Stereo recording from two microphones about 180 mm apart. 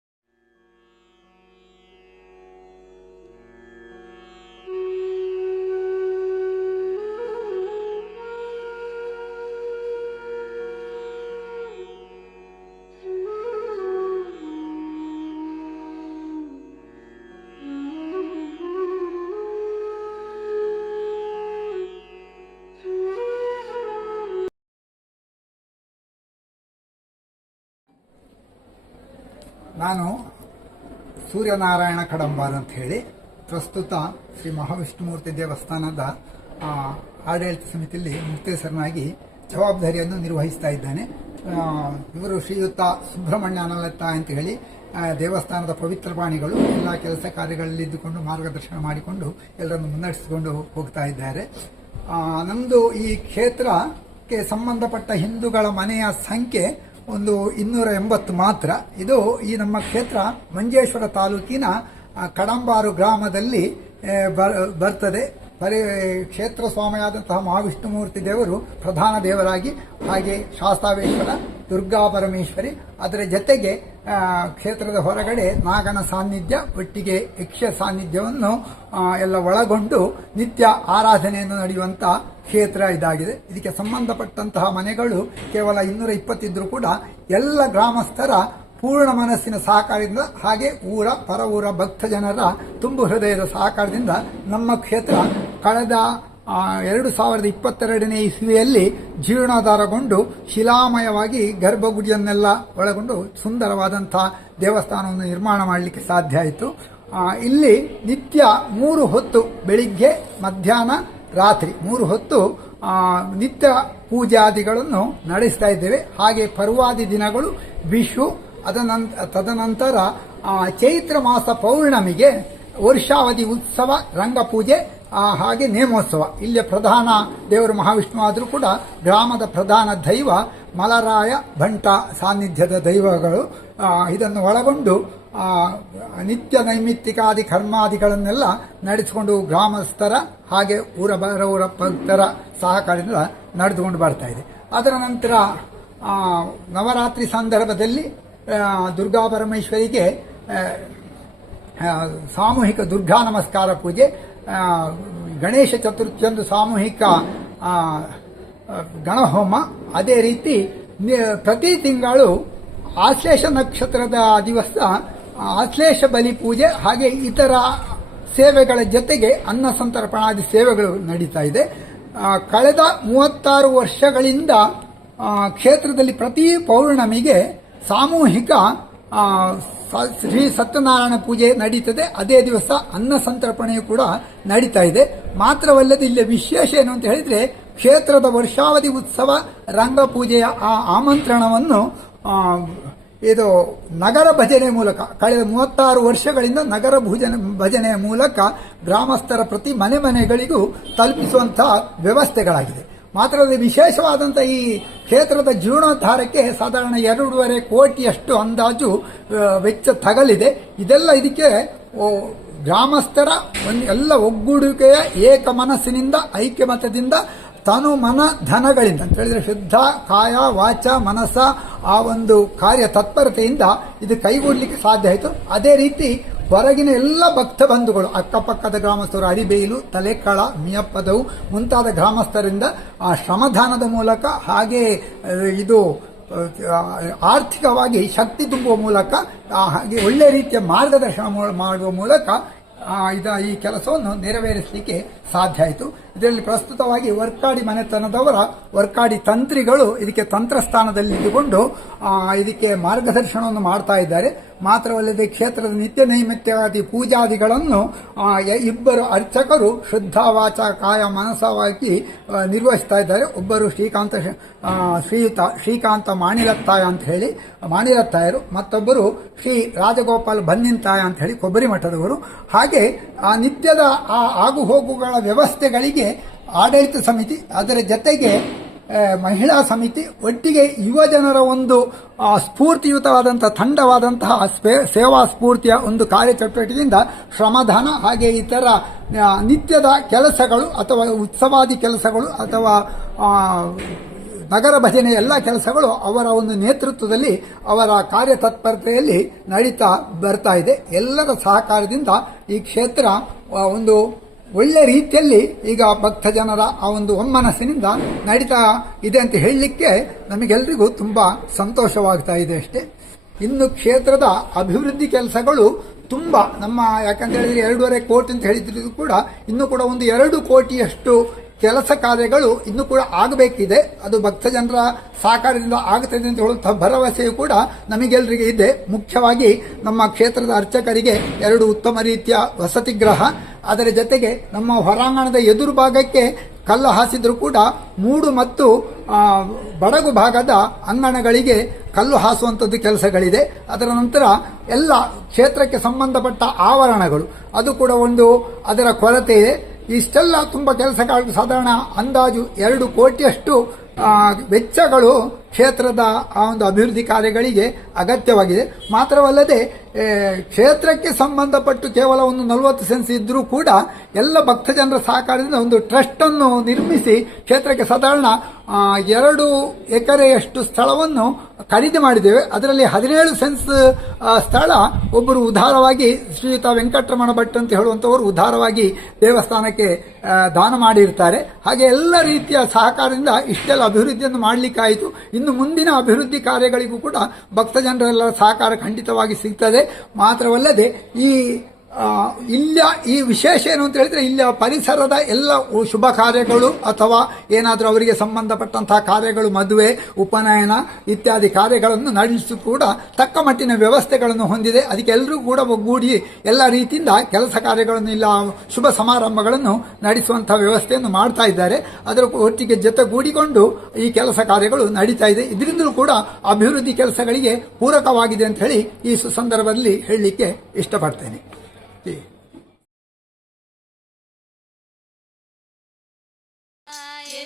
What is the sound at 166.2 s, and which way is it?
A woman's voice, 10° right (ahead or behind).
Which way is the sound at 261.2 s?
25° right (ahead or behind).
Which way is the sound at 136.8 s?
15° right (ahead or behind).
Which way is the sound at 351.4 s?
10° right (ahead or behind).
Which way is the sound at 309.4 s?
20° right (ahead or behind).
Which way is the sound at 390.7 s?
35° right (ahead or behind).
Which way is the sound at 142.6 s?
5° right (ahead or behind).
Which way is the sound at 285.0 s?
10° right (ahead or behind).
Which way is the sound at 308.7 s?
20° right (ahead or behind).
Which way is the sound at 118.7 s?
10° right (ahead or behind).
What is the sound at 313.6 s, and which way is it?
A woman's voice, 5° right (ahead or behind).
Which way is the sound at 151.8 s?
10° right (ahead or behind).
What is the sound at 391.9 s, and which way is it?
A woman's voice, 10° right (ahead or behind).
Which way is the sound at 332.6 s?
Centre (ahead or behind).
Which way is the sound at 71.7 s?
10° right (ahead or behind).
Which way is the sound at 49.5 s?
20° right (ahead or behind).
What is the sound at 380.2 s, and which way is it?
A woman's voice, 10° right (ahead or behind).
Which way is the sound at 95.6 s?
10° right (ahead or behind).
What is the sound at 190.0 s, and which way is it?
A man's voice, 10° right (ahead or behind).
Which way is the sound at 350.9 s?
10° right (ahead or behind).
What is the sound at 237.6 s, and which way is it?
A man's voice, 15° right (ahead or behind).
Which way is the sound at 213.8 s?
10° right (ahead or behind).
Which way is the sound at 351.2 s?
25° right (ahead or behind).